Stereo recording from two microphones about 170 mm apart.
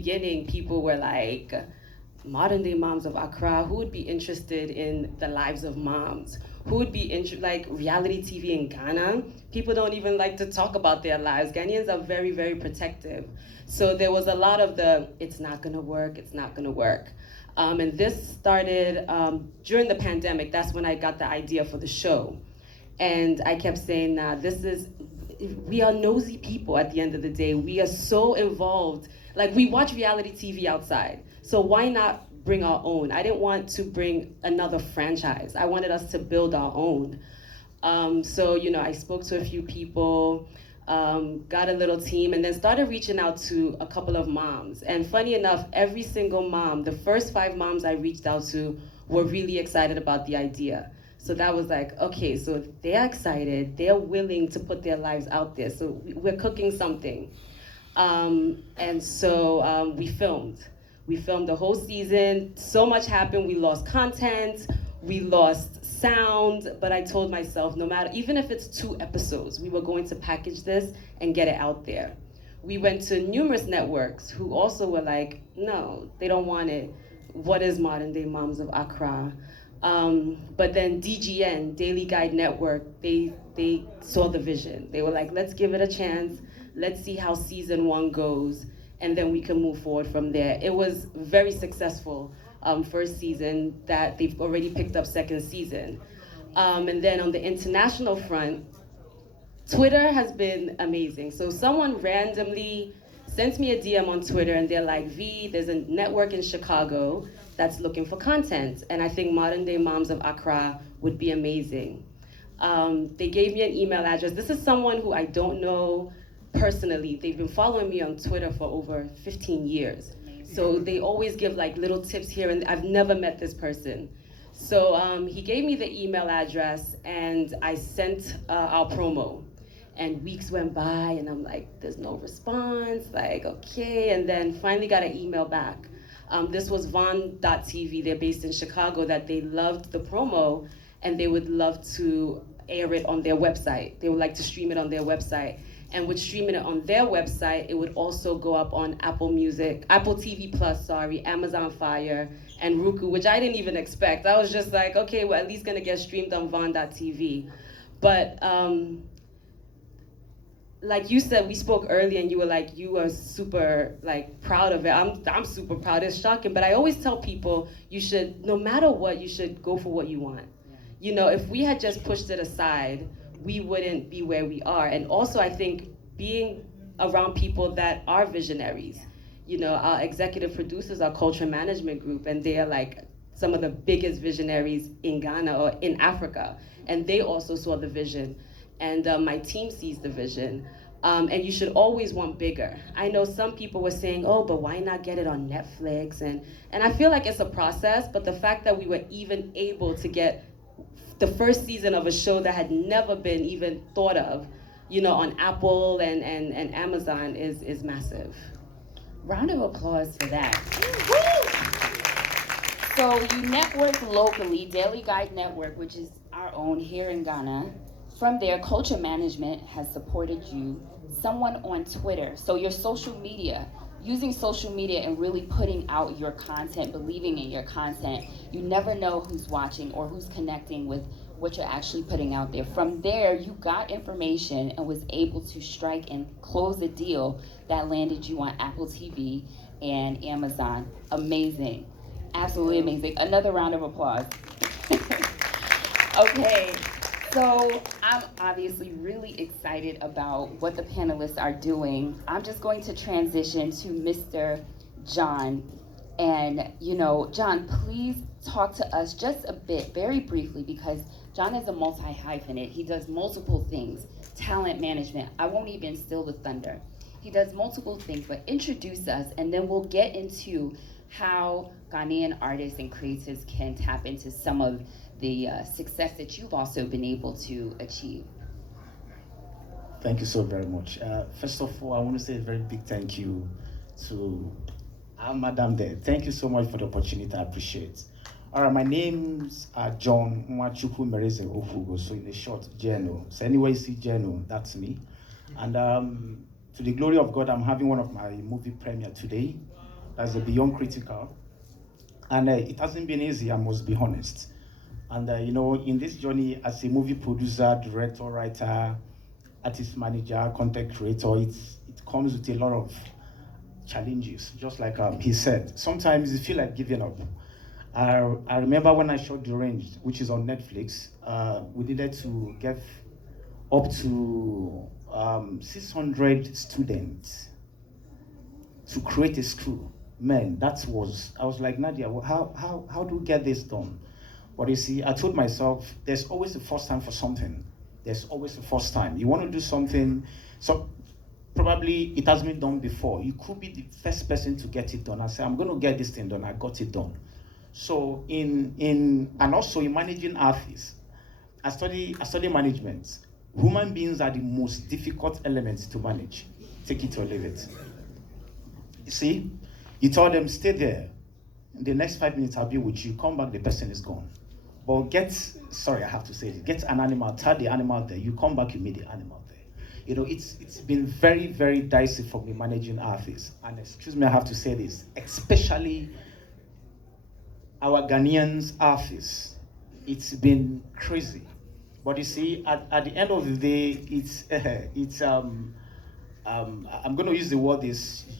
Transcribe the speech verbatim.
beginning, people were like, modern day moms of Accra, who would be interested in the lives of moms? Who would be interested, like reality T V in Ghana? People don't even like to talk about their lives. Ghanaians are very, very protective. So there was a lot of the, it's not gonna work, it's not gonna work. Um, and this started um, during the pandemic. That's when I got the idea for the show. And I kept saying, nah, this is, we are nosy people at the end of the day. We are so involved. Like, we watch reality T V outside. So why not bring our own? I didn't want to bring another franchise. I wanted us to build our own. Um, so, you know, I spoke to a few people, um, got a little team, and then started reaching out to a couple of moms. And funny enough, every single mom, the first five moms I reached out to were really excited about the idea. So that was like, okay, so they're excited, they're willing to put their lives out there. So we're cooking something. Um, and so um, we filmed. We filmed the whole season. So much happened. We lost content, we lost sound, but I told myself, no matter, even if it's two episodes, we were going to package this and get it out there. We went to numerous networks who also were like, no, they don't want it. What is Modern Day Moms of Accra? Um, but then D G N, Daily Guide Network, they, they saw the vision. They were like, let's give it a chance. Let's see how season one goes, and then we can move forward from there. It was very successful, um, first season, that they've already picked up second season. Um, and then on the international front, Twitter has been amazing. So someone randomly sent me a D M on Twitter, and they're like, V, there's a network in Chicago that's looking for content, and I think Modern Day Moms of Accra would be amazing. Um, they gave me an email address. This is someone who I don't know personally. They've been following me on Twitter for over fifteen years. So they always give like little tips here, and I've never met this person. So um, he gave me the email address, and I sent uh, our promo. And weeks went by, and I'm like, there's no response, like, okay. And then finally got an email back. Um, this was Vaughn dot T V, they're based in Chicago, that they loved the promo, and they would love to air it on their website. They would like to stream it on their website. And with streaming it on their website, it would also go up on Apple Music, Apple T V Plus, sorry, Amazon Fire, and Roku, which I didn't even expect. I was just like, okay, we're at least gonna get streamed on Vaughn dot T V. But um, like you said, we spoke earlier, and you were like, you are super like proud of it. I'm, I'm super proud, it's shocking. But I always tell people, you should, no matter what, you should go for what you want. Yeah. You know, if we had just pushed it aside, we wouldn't be where we are. And also, I think being around people that are visionaries, you know, our executive producers, our culture management group, and they are like some of the biggest visionaries in Ghana or in Africa. And they also saw the vision. And uh, my team sees the vision. Um, and you should always want bigger. I know some people were saying, oh, but why not get it on Netflix? And, and I feel like it's a process, but the fact that we were even able to get the first season of a show that had never been even thought of, you know, on Apple and, and, and Amazon is, is massive. Round of applause for that. So you network locally, Daily Guide Network, which is our own here in Ghana. From there, Culture Management has supported you. Someone on Twitter, so your social media, using social media and really putting out your content, believing in your content. You never know who's watching or who's connecting with what you're actually putting out there. From there, you got information and was able to strike and close a deal that landed you on Apple T V and Amazon. Amazing. Absolutely amazing. Another round of applause. Okay, so I'm obviously really excited about what the panelists are doing. I'm just going to transition to Mister John. And, you know, John, please talk to us just a bit, very briefly, because John is a multi-hyphenate. He does multiple things. Talent management. I won't even steal the thunder. He does multiple things, but introduce us, and then we'll get into how Ghanaian artists and creators can tap into some of the uh, success that you've also been able to achieve. Thank you so very much. Uh, first of all, I want to say a very big thank you to uh, Madam there. Thank you so much for the opportunity. I appreciate it. All right, my name's uh, John Nwachukwu Mereze Ofugo, so in a short, Jeno. So anyway you see Jeno, that's me. And um, to the glory of God, I'm having one of my movie premiere today. That's a Beyond Critical. And uh, it hasn't been easy, I must be honest. And uh, you know, in this journey as a movie producer, director, writer, artist manager, content creator, it's, it comes with a lot of challenges, just like um, he said. Sometimes you feel like giving up. I, I remember when I shot Deranged, which is on Netflix, uh, we needed to get up to um, six hundred students to create a school. Man, that was, I was like, Nadia, how, how, how do we get this done? But you see, I told myself, there's always a first time for something. There's always a first time. You want to do something, so probably it has been done before. You could be the first person to get it done. I say, I'm going to get this thing done. I got it done. So in, in and also in managing artists, I study, I study management. Human beings are the most difficult elements to manage. Take it or leave it. You see, you tell them, stay there. In the next five minutes, I'll be with you. Come back, the person is gone. But get, sorry, I have to say it, get an animal, tell the animal there. You come back, you meet the animal there. You know, it's it's been very, very dicey for me managing artists. And excuse me, I have to say this, especially our Ghanaians artists. It's been crazy. But you see, at, at the end of the day, it's, uh, it's um, um, I'm going to use the word this,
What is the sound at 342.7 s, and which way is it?
Speech, 50° right (ahead or behind).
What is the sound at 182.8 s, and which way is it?
Speech, 55° right (ahead or behind).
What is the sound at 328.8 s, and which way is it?
Speech, 50° right (ahead or behind).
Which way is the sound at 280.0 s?
50° right (ahead or behind).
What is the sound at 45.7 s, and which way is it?
Speech, 50° right (ahead or behind).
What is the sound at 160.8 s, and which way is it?
A woman's voice, 55° right (ahead or behind).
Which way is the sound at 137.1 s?
55° right (ahead or behind).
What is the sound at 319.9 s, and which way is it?
Speech, 55° right (ahead or behind).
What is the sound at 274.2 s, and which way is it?
Speech, 50° right (ahead or behind).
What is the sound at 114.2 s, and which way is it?
A woman's voice, 55° right (ahead or behind).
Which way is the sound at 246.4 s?
55° right (ahead or behind).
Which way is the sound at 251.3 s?
20° right (ahead or behind).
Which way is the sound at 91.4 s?
55° right (ahead or behind).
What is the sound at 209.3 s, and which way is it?
Speech, 50° right (ahead or behind).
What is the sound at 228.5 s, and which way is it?
Speech, 30° right (ahead or behind).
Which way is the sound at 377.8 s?
55° right (ahead or behind).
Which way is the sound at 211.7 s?
35° left (ahead or behind).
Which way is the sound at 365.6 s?
55° right (ahead or behind).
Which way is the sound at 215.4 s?
45° right (ahead or behind).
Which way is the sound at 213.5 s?
40° left (ahead or behind).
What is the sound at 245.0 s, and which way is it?
Applause, 60° left (ahead or behind).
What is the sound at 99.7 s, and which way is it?
A woman's voice, 55° right (ahead or behind).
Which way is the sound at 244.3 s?
45° right (ahead or behind).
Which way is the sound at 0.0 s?
55° right (ahead or behind).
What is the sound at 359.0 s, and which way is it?
Speech, 50° right (ahead or behind).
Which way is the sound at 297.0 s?
45° right (ahead or behind).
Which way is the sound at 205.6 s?
55° right (ahead or behind).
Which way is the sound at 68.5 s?
50° right (ahead or behind).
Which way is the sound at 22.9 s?
50° right (ahead or behind).